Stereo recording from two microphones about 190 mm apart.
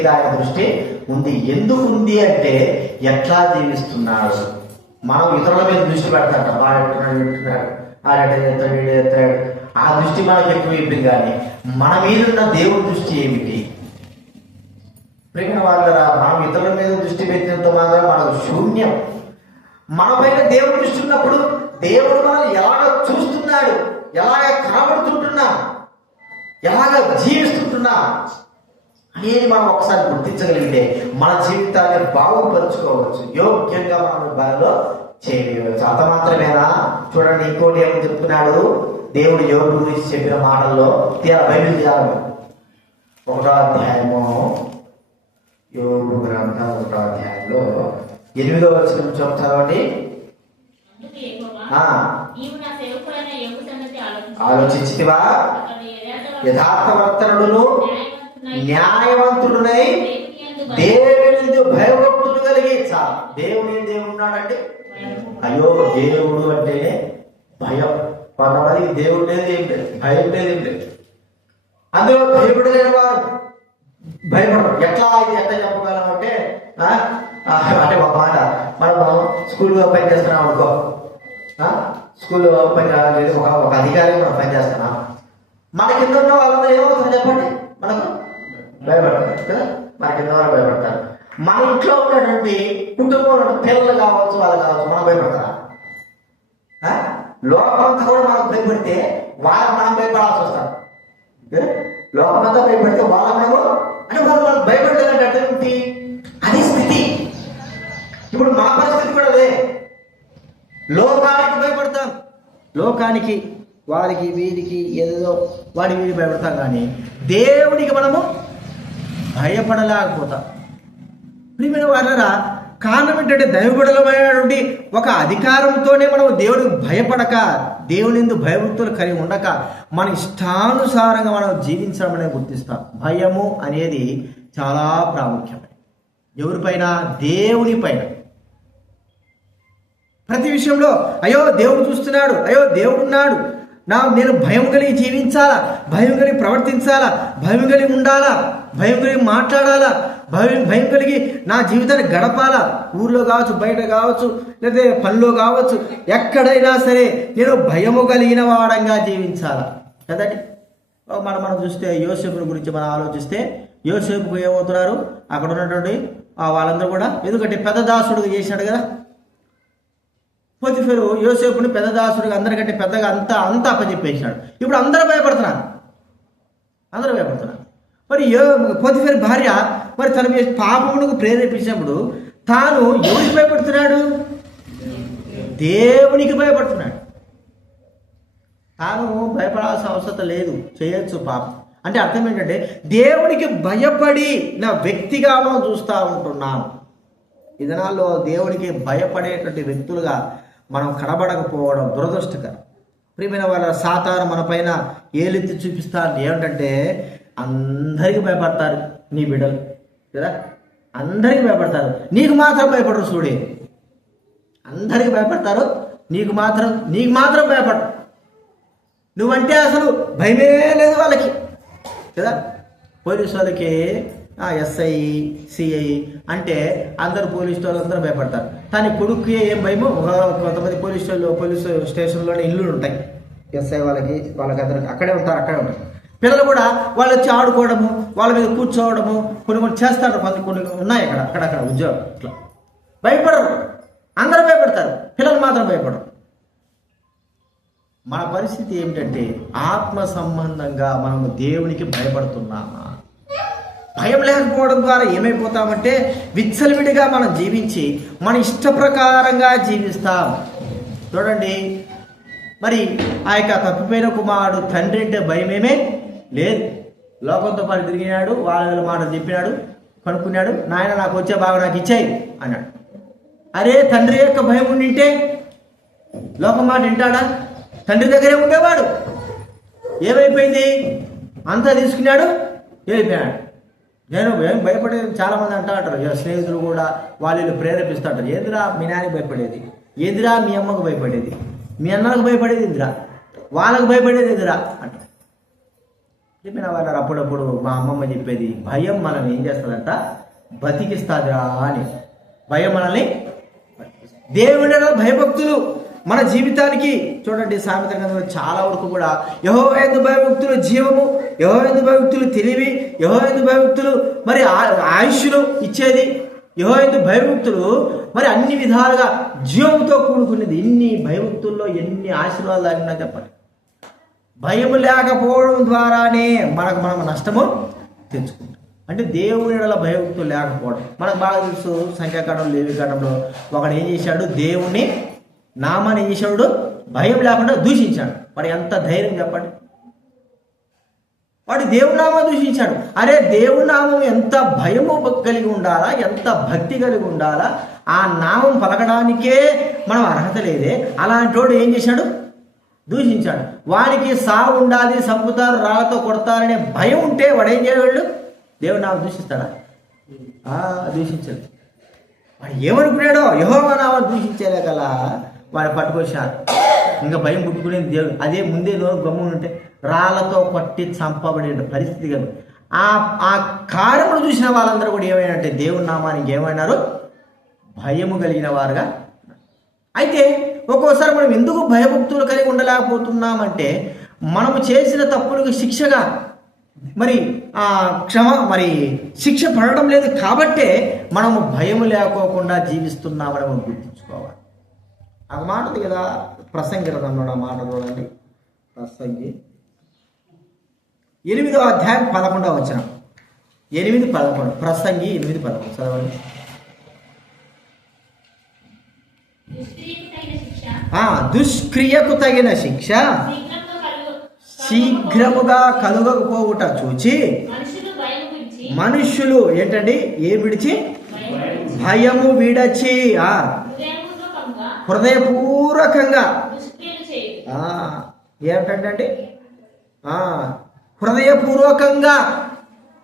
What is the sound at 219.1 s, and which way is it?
A woman's voice, centre (ahead or behind).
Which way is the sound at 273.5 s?
Centre (ahead or behind).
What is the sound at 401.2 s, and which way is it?
Speech, centre (ahead or behind).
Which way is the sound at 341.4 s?
Centre (ahead or behind).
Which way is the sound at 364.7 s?
Centre (ahead or behind).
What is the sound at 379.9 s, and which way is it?
A man's voice, centre (ahead or behind).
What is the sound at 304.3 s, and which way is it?
A woman's voice, centre (ahead or behind).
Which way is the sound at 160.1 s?
Centre (ahead or behind).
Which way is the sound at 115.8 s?
Centre (ahead or behind).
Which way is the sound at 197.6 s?
Centre (ahead or behind).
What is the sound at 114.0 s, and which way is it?
Mantra, centre (ahead or behind).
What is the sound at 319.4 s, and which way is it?
A man's voice, 5° right (ahead or behind).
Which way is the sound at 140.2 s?
Centre (ahead or behind).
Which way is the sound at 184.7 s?
Centre (ahead or behind).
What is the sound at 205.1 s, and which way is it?
A woman's voice, centre (ahead or behind).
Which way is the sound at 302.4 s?
Centre (ahead or behind).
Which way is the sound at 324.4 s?
Centre (ahead or behind).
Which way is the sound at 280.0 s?
Centre (ahead or behind).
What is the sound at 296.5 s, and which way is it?
A woman's voice, centre (ahead or behind).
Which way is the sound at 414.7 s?
Centre (ahead or behind).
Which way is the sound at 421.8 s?
5° left (ahead or behind).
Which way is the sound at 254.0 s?
Centre (ahead or behind).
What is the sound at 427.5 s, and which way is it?
A man's voice, centre (ahead or behind).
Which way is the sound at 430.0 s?
Centre (ahead or behind).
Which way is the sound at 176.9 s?
Centre (ahead or behind).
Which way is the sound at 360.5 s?
Centre (ahead or behind).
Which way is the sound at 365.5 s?
Centre (ahead or behind).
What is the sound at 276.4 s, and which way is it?
A man's voice, centre (ahead or behind).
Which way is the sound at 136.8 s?
Centre (ahead or behind).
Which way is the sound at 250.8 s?
Centre (ahead or behind).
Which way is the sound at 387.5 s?
Centre (ahead or behind).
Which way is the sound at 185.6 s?
Centre (ahead or behind).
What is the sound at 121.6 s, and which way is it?
A man's voice, centre (ahead or behind).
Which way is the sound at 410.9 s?
Centre (ahead or behind).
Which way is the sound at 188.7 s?
Centre (ahead or behind).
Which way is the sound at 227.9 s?
Centre (ahead or behind).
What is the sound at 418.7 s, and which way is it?
A man's voice, 5° left (ahead or behind).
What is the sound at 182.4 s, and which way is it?
A woman's voice, centre (ahead or behind).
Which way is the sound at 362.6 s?
Centre (ahead or behind).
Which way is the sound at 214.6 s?
Centre (ahead or behind).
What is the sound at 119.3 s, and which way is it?
A man's voice, centre (ahead or behind).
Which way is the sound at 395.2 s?
Centre (ahead or behind).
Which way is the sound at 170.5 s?
Centre (ahead or behind).